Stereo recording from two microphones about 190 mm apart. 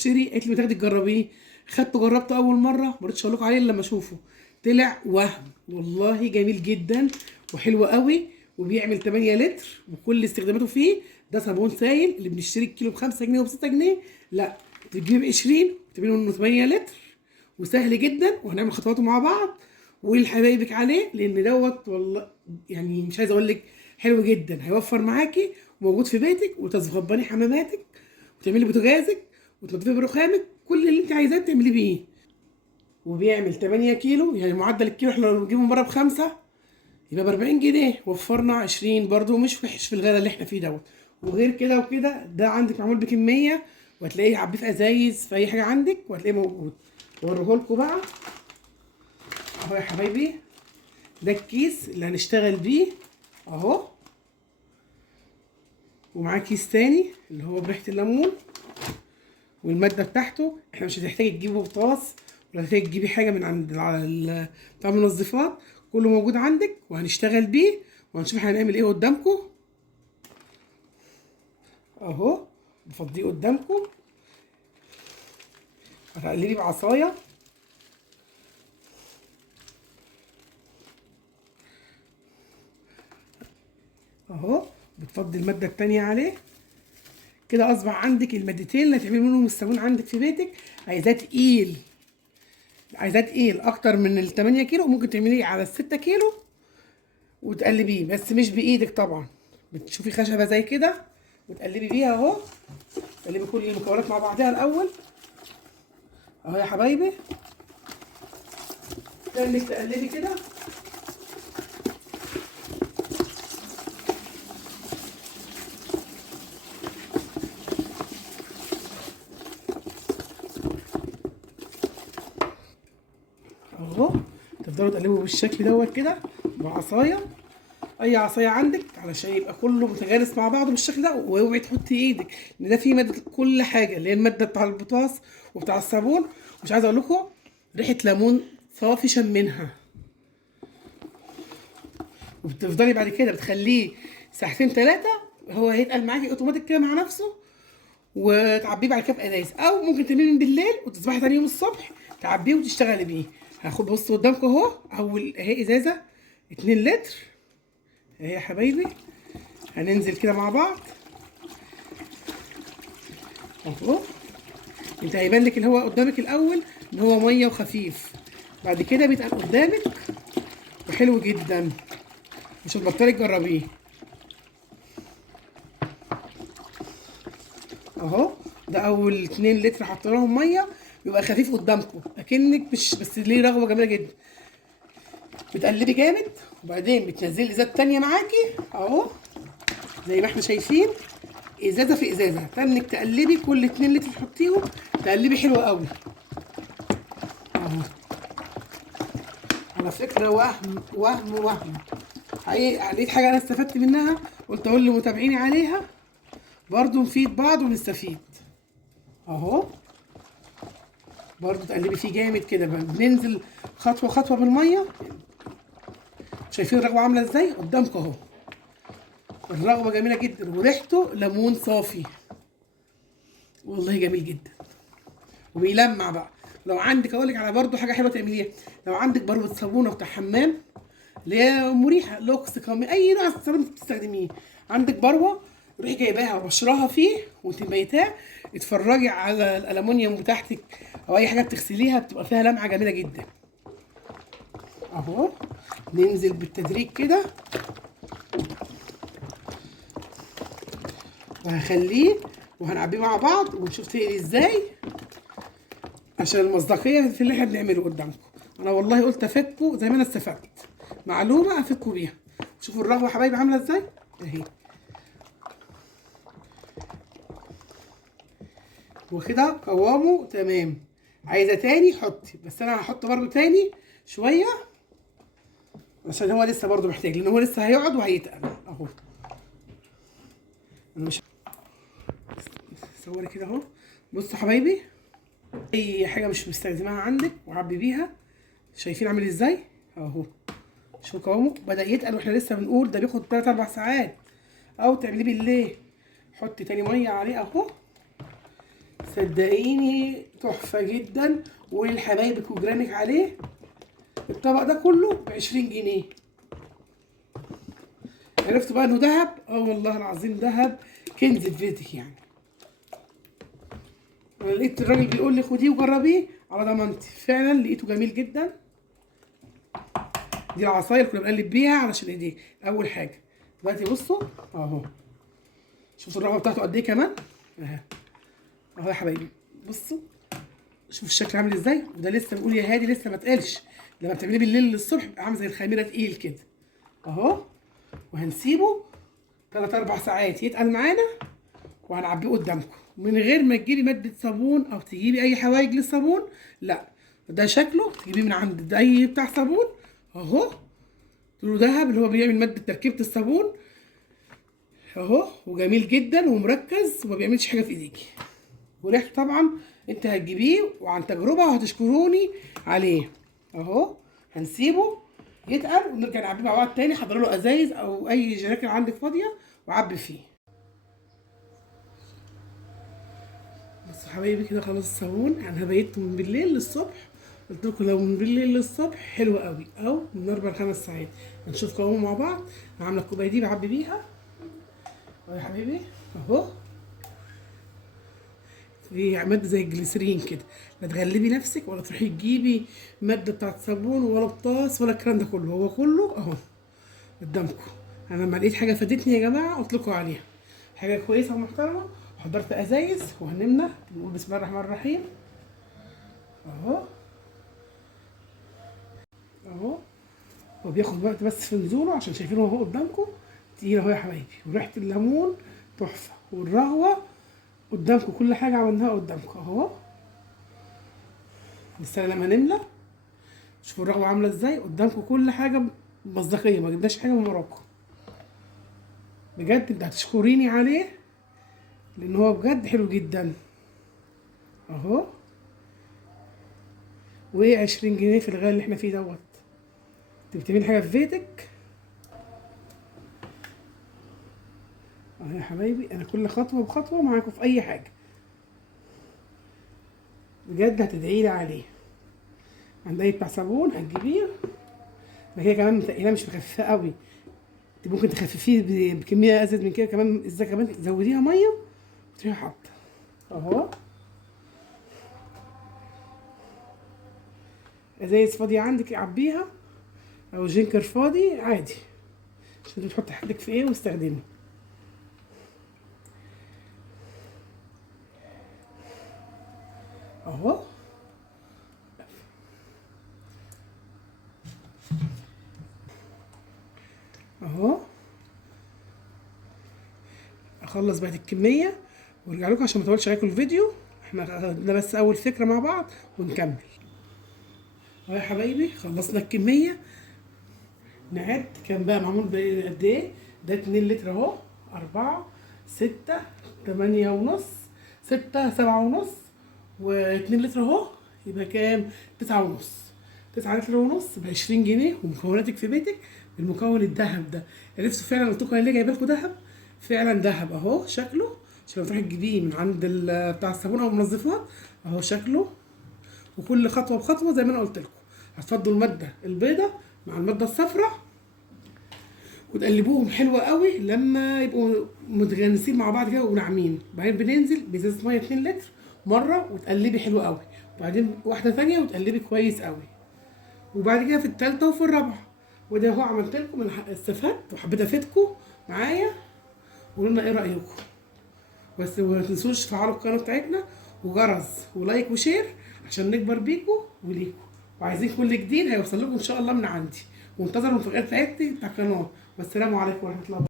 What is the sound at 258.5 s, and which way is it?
Speech, 55° left (ahead or behind).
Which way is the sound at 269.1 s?
50° left (ahead or behind).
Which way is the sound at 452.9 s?
50° left (ahead or behind).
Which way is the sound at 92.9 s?
60° left (ahead or behind).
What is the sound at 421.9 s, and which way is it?
Speech, 60° left (ahead or behind).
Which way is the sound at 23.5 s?
55° left (ahead or behind).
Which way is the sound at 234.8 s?
45° left (ahead or behind).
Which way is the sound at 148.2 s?
60° left (ahead or behind).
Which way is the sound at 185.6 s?
45° left (ahead or behind).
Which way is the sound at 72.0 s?
55° left (ahead or behind).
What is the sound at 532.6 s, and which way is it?
Speech, 65° left (ahead or behind).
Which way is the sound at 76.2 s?
55° left (ahead or behind).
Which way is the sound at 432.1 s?
60° left (ahead or behind).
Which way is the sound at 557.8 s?
65° left (ahead or behind).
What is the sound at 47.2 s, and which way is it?
Speech, 55° left (ahead or behind).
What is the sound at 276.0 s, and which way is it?
Speech, 40° left (ahead or behind).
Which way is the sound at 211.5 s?
50° left (ahead or behind).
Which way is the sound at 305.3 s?
55° left (ahead or behind).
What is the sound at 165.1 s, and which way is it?
Speech, 60° left (ahead or behind).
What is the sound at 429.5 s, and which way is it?
A woman's voice, 55° left (ahead or behind).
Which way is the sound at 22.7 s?
55° left (ahead or behind).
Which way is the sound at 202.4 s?
55° left (ahead or behind).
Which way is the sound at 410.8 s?
55° left (ahead or behind).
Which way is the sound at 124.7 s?
65° left (ahead or behind).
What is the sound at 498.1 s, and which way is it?
Speech, 60° left (ahead or behind).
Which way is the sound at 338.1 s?
55° left (ahead or behind).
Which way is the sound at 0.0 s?
65° left (ahead or behind).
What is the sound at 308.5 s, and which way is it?
Speech, 55° left (ahead or behind).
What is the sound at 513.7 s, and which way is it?
Speech, 60° left (ahead or behind).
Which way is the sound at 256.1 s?
50° left (ahead or behind).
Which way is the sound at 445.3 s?
50° left (ahead or behind).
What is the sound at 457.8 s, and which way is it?
Speech, 50° left (ahead or behind).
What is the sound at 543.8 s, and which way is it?
Speech, 70° left (ahead or behind).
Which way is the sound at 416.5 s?
55° left (ahead or behind).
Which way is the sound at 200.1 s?
45° left (ahead or behind).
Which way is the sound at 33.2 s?
55° left (ahead or behind).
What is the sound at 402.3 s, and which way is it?
Speech, 65° left (ahead or behind).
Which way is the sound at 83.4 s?
45° left (ahead or behind).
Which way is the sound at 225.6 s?
50° left (ahead or behind).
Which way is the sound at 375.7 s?
60° left (ahead or behind).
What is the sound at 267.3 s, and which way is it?
Music, 5° right (ahead or behind).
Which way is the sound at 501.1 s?
65° left (ahead or behind).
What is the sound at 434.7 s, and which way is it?
A woman's voice, 55° left (ahead or behind).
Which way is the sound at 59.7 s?
60° left (ahead or behind).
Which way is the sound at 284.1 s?
55° left (ahead or behind).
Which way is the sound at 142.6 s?
55° left (ahead or behind).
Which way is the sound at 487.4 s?
60° left (ahead or behind).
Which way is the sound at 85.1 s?
60° left (ahead or behind).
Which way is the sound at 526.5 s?
60° left (ahead or behind).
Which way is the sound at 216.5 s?
55° left (ahead or behind).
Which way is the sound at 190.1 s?
45° left (ahead or behind).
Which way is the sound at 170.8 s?
60° left (ahead or behind).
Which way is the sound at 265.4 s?
25° left (ahead or behind).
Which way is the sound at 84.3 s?
60° left (ahead or behind).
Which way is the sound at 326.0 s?
55° left (ahead or behind).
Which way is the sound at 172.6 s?
55° left (ahead or behind).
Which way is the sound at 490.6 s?
60° left (ahead or behind).